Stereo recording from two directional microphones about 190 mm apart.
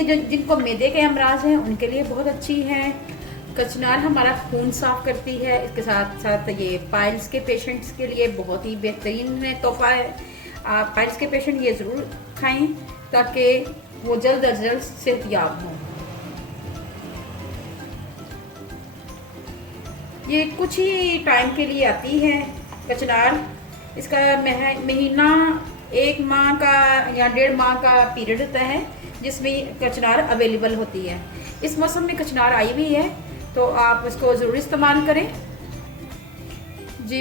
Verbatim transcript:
जो जिनको मैदे के अमराज हैं उनके लिए बहुत अच्छी है। कचनार हमारा खून साफ करती है, इसके साथ साथ ये पाइल्स के पेशेंट्स के लिए बहुत ही बेहतरीन तोहफा है। आप पाइल्स के पेशेंट ये ज़रूर खाएं ताकि वो जल्द अज जल्द सेहतयाब हों। ये कुछ ही टाइम के लिए आती है कचनार, इसका महीना एक माह का या डेढ़ माह का पीरियड होता है जिसमें कचनार अवेलेबल होती है। इस मौसम में कचनार आई हुई है तो आप इसको ज़रूर इस्तेमाल करें।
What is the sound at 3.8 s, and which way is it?
A woman's voice, 45° left (ahead or behind).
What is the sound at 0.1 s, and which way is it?
A woman's voice, 50° left (ahead or behind).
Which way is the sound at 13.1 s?
55° left (ahead or behind).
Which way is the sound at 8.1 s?
50° left (ahead or behind).